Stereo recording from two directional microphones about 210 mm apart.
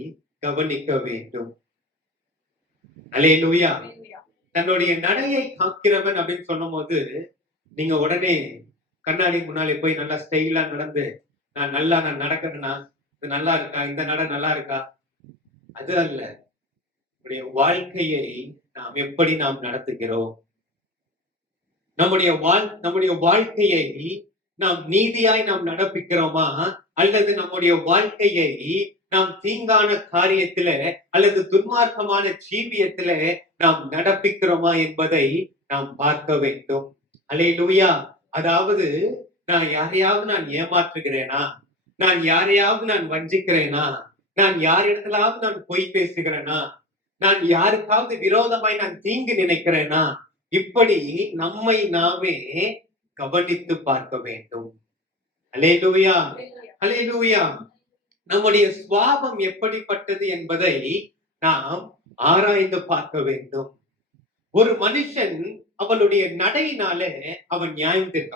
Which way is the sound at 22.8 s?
35° right (ahead or behind).